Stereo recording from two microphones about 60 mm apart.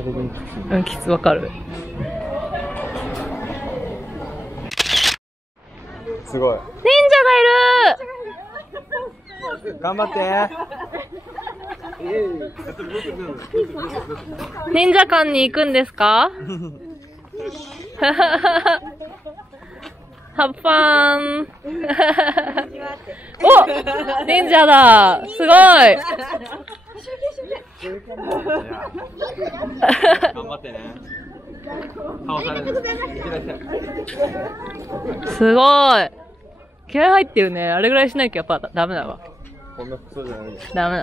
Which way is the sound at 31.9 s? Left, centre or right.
Right.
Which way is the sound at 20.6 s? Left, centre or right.
Right.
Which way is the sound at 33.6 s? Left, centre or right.
Right.